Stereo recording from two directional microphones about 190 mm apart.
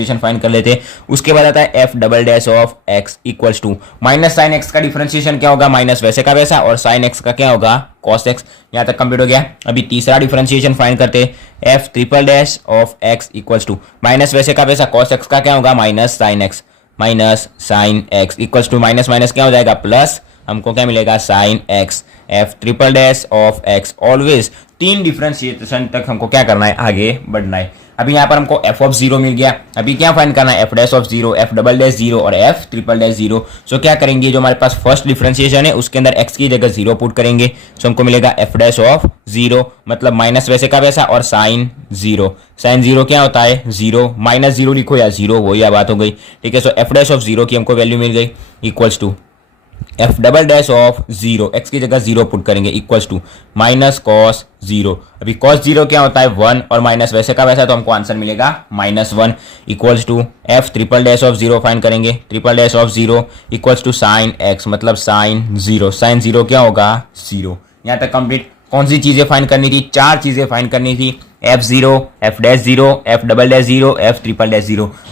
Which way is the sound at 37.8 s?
40° left (ahead or behind).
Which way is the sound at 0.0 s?
25° left (ahead or behind).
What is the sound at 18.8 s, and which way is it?
Speech, 35° left (ahead or behind).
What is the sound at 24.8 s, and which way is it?
Speech, 25° left (ahead or behind).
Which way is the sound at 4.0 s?
20° left (ahead or behind).